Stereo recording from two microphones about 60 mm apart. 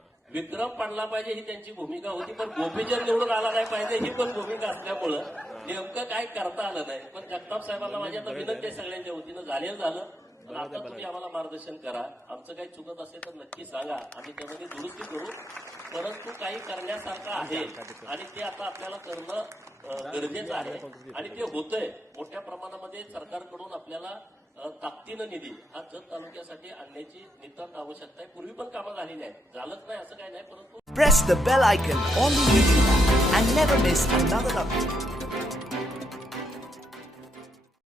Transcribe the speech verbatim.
विक्रम पडला पाहिजे ही त्यांची भूमिका होती, पण गोपीचंद निवडून आला नाही पाहिजे ही पण भूमिका असल्यामुळं नेमकं काय करता आलं नाही. पण जगताप साहेबांना माझी आता विनंती आहे सगळ्यांच्या वतीनं, झालेलं झालं पण आता तुम्ही आम्हाला मार्गदर्शन करा. आमचं काही चुकत असेल तर नक्की सांगा, आम्ही त्यामध्ये दुरुस्ती करू. परंतु काही करण्यासारखं आहे आणि ते आता आपल्याला करणं गरजेचं आहे आणि ते होतंय. मोठ्या प्रमाणामध्ये सरकारकडून आपल्याला ताकदीनं निधी हा जत तालुक्यासाठी आणण्याची नितांत आवश्यकता आहे. पूर्वी पण कामं झालेली आहेत, झालंच नाही असं काही नाही. परंतु press the bell icon on the YouTube and never miss another update.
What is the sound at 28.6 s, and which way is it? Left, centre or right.
A man's voice, centre.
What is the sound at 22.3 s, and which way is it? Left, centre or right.
Speech, centre.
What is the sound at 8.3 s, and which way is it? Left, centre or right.
Speech, centre.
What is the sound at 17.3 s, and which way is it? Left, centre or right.
A man's voice, right.